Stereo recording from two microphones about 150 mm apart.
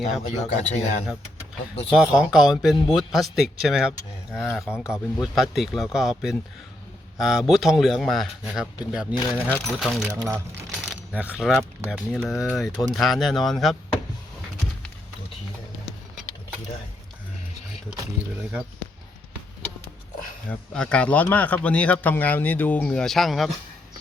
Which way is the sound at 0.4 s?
50° left (ahead or behind).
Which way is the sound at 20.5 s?
5° left (ahead or behind).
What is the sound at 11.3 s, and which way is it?
A man's voice, centre (ahead or behind).